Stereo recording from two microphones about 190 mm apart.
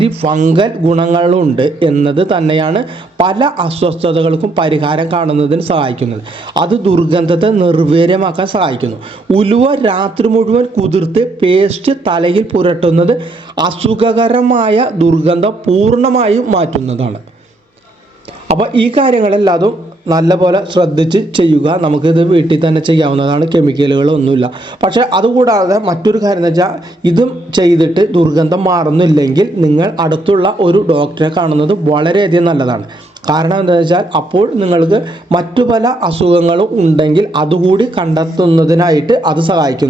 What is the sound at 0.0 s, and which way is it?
A man's voice, 30° right (ahead or behind).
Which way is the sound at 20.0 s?
20° right (ahead or behind).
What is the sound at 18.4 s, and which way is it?
A man's voice, 25° right (ahead or behind).